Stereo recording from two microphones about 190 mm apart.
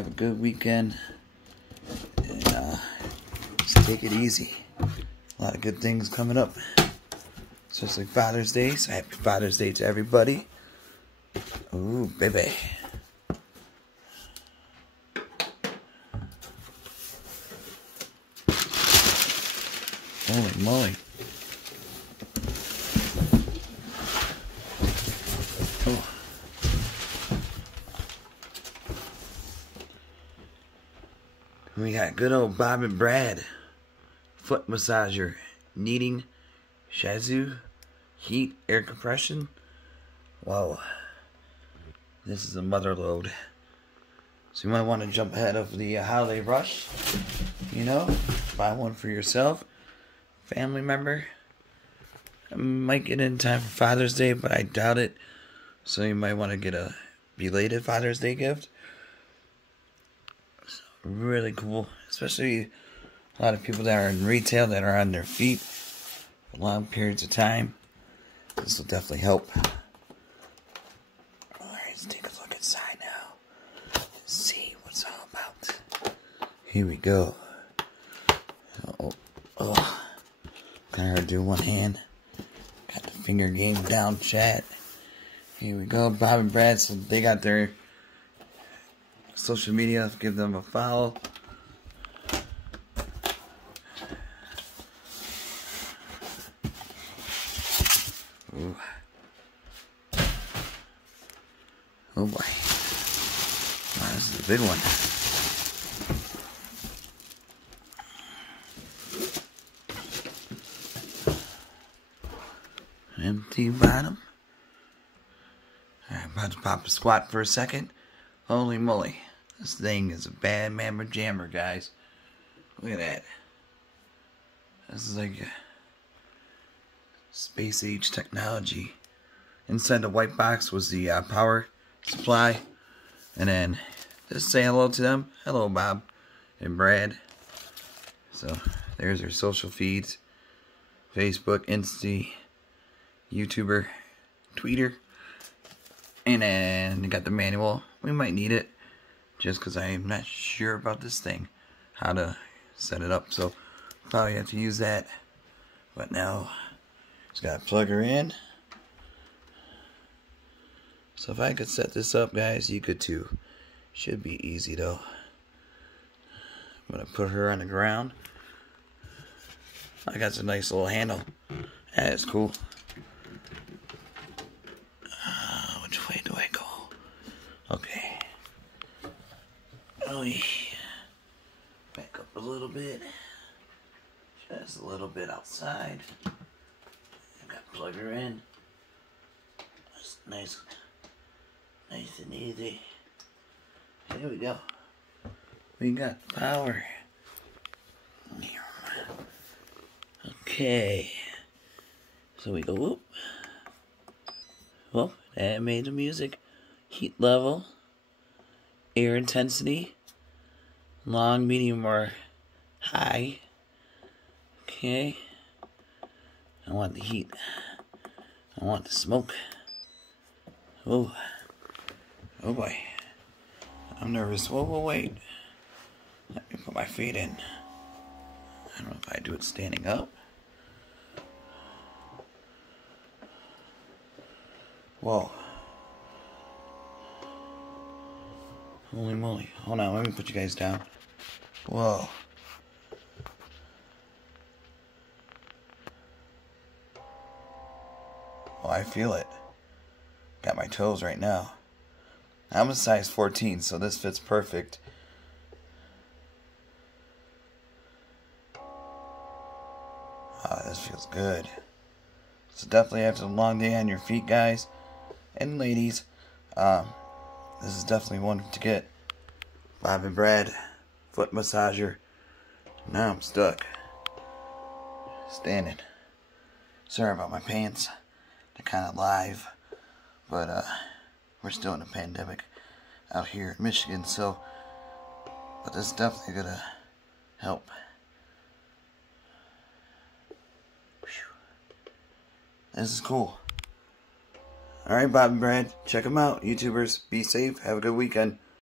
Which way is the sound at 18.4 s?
30° left (ahead or behind).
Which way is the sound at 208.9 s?
5° left (ahead or behind).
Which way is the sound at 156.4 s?
30° right (ahead or behind).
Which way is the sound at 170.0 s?
Centre (ahead or behind).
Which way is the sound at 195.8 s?
10° left (ahead or behind).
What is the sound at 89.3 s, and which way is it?
Speech, 10° right (ahead or behind).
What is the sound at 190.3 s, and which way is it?
Speech, 15° right (ahead or behind).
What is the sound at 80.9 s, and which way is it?
Speech, 20° left (ahead or behind).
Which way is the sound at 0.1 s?
30° left (ahead or behind).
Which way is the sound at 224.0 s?
Centre (ahead or behind).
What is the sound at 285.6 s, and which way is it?
Speech, centre (ahead or behind).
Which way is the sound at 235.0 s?
15° right (ahead or behind).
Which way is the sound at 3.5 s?
45° left (ahead or behind).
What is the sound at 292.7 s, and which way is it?
Speech, centre (ahead or behind).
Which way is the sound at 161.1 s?
30° right (ahead or behind).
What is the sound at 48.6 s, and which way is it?
Speech, 20° right (ahead or behind).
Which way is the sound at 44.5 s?
Centre (ahead or behind).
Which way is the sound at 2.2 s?
30° left (ahead or behind).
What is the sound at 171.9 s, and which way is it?
Speech, 15° left (ahead or behind).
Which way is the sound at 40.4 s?
5° right (ahead or behind).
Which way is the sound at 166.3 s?
30° right (ahead or behind).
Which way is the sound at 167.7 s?
10° right (ahead or behind).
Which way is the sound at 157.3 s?
20° right (ahead or behind).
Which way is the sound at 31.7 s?
5° right (ahead or behind).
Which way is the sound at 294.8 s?
15° left (ahead or behind).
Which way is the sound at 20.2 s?
35° left (ahead or behind).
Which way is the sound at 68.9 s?
20° left (ahead or behind).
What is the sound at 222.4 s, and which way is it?
Speech, centre (ahead or behind).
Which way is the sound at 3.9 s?
20° left (ahead or behind).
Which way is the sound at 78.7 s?
20° left (ahead or behind).